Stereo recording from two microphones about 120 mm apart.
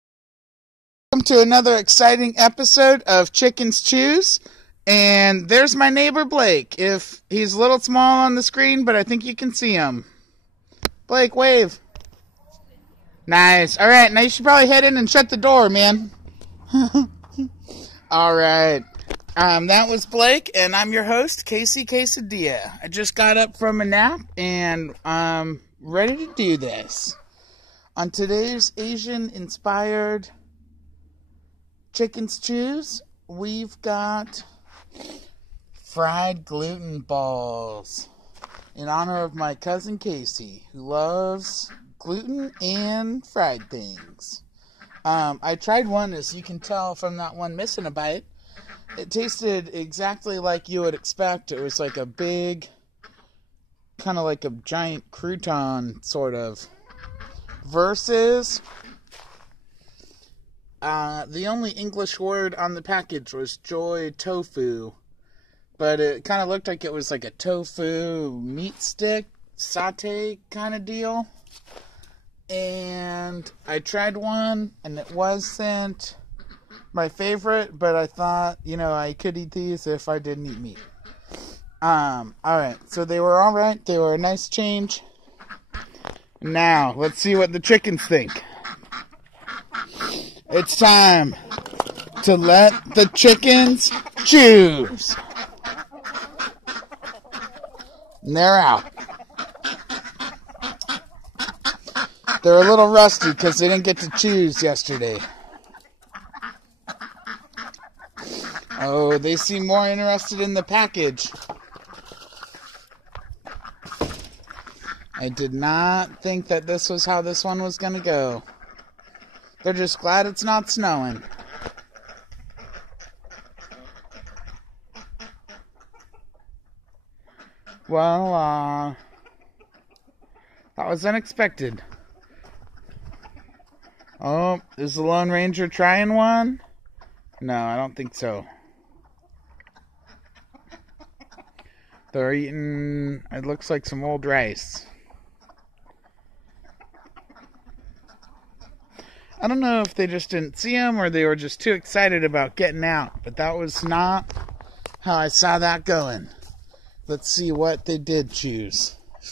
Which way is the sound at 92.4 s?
90° left.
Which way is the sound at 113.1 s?
15° left (ahead or behind).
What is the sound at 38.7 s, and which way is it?
Speech, 30° right (ahead or behind).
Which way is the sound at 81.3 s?
25° right (ahead or behind).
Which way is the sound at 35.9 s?
25° right (ahead or behind).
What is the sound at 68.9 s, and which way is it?
Speech, 30° right (ahead or behind).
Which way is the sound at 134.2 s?
Centre (ahead or behind).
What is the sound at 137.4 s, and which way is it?
Speech, 10° right (ahead or behind).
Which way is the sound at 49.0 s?
30° right (ahead or behind).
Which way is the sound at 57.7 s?
30° right (ahead or behind).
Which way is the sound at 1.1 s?
35° right (ahead or behind).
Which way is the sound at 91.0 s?
90° left.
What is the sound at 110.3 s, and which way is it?
Speech, 45° right (ahead or behind).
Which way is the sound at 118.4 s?
45° left (ahead or behind).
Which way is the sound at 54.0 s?
25° right (ahead or behind).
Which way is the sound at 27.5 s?
35° right (ahead or behind).